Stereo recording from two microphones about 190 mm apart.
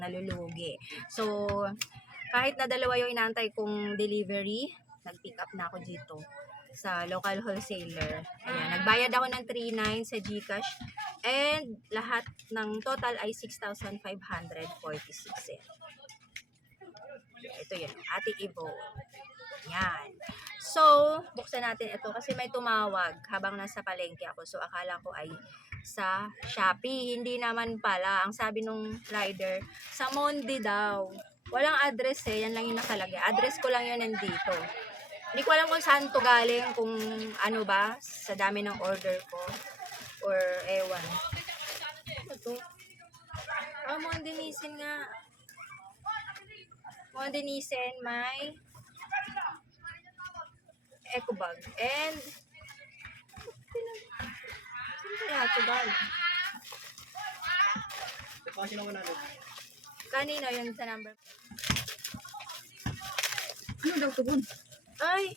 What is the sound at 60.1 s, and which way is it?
Speech, centre (ahead or behind).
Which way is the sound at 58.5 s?
50° right (ahead or behind).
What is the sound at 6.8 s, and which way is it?
Speech, 5° left (ahead or behind).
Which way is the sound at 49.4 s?
60° right (ahead or behind).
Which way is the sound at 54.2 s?
60° right (ahead or behind).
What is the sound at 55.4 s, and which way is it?
A child's voice, 60° right (ahead or behind).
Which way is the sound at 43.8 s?
Centre (ahead or behind).